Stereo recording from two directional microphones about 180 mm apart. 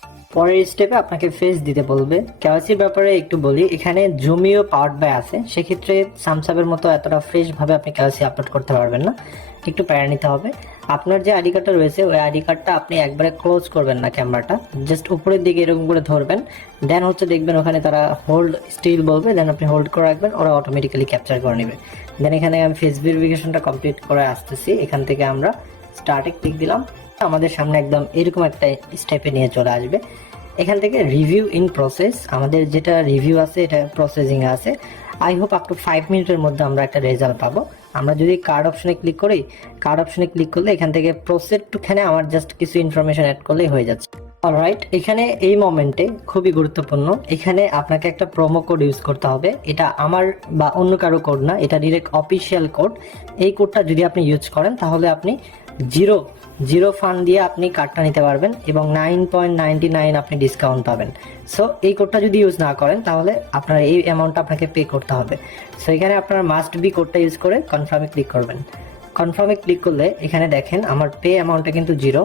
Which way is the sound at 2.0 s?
35° left (ahead or behind).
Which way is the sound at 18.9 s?
35° left (ahead or behind).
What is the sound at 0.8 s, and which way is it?
Speech, 20° left (ahead or behind).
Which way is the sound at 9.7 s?
35° left (ahead or behind).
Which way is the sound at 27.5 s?
40° left (ahead or behind).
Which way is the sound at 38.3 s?
45° left (ahead or behind).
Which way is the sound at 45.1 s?
35° left (ahead or behind).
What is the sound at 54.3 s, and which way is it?
Speech, 35° left (ahead or behind).